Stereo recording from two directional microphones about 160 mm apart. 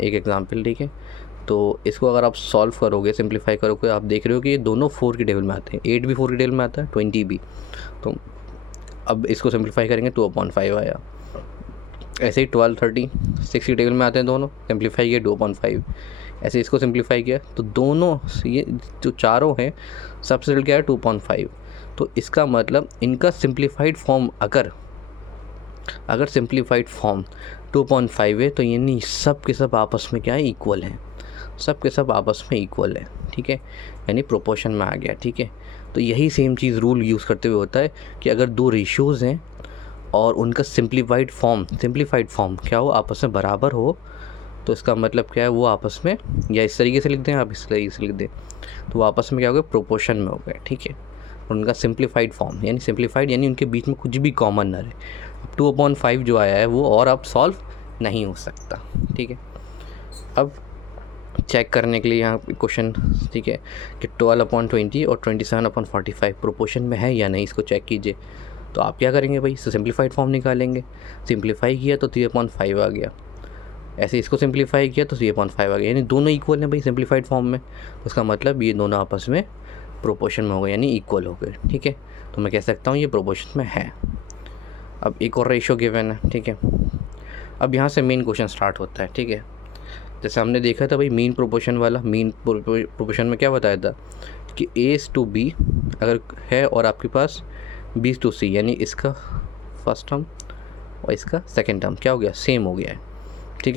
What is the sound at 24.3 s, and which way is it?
Speech, 35° left (ahead or behind).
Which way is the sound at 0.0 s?
35° left (ahead or behind).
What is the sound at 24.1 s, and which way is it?
Speech, 20° left (ahead or behind).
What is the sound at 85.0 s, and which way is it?
Speech, 40° left (ahead or behind).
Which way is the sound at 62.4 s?
35° left (ahead or behind).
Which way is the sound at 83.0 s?
35° left (ahead or behind).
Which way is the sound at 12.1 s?
35° left (ahead or behind).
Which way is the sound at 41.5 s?
30° left (ahead or behind).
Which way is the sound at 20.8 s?
30° left (ahead or behind).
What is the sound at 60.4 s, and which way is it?
Speech, 40° left (ahead or behind).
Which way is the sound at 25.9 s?
35° left (ahead or behind).